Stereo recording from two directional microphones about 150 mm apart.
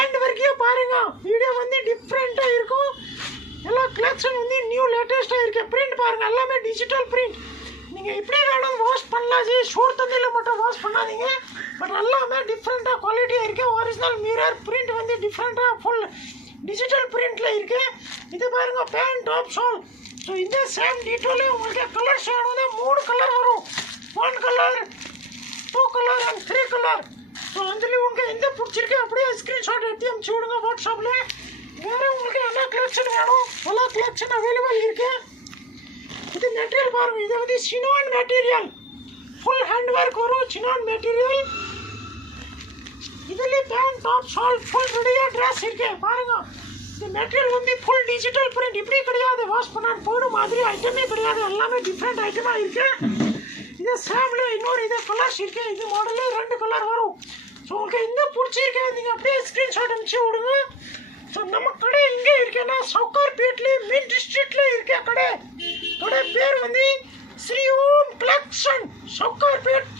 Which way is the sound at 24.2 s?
45° left (ahead or behind).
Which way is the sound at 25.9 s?
40° left (ahead or behind).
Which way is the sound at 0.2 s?
30° left (ahead or behind).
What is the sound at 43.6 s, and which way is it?
Speech, 35° left (ahead or behind).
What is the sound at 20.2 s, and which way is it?
Speech, 50° left (ahead or behind).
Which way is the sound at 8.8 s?
25° left (ahead or behind).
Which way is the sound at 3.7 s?
30° left (ahead or behind).